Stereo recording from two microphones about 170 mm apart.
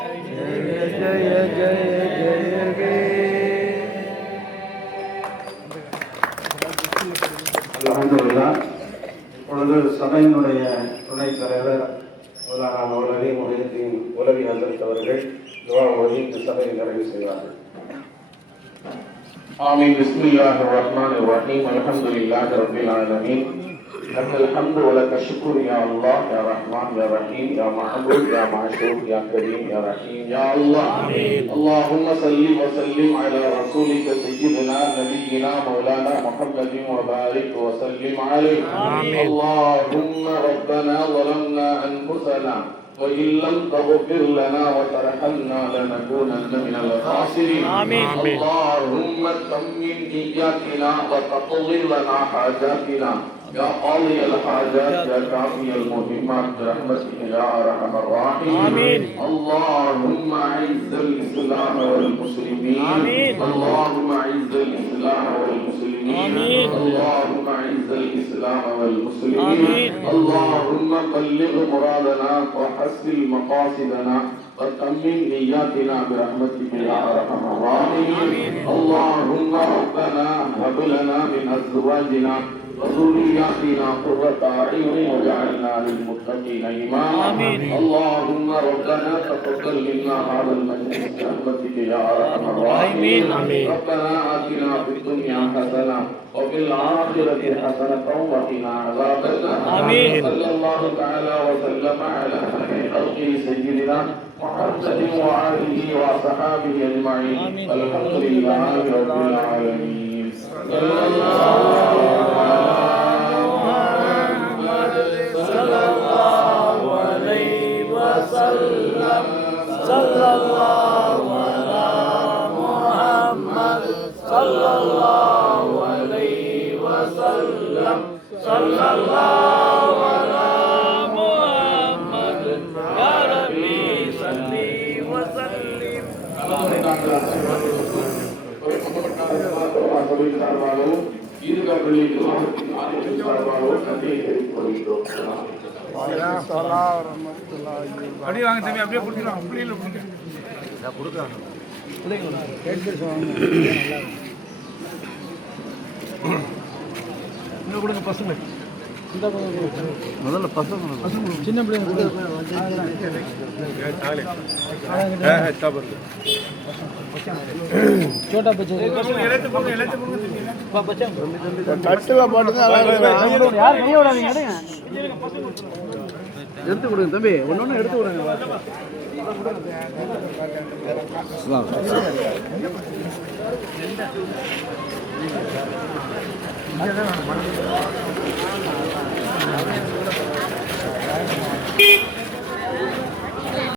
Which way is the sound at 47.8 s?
5° left (ahead or behind).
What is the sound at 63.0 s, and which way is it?
Speech, 15° left (ahead or behind).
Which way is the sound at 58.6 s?
15° left (ahead or behind).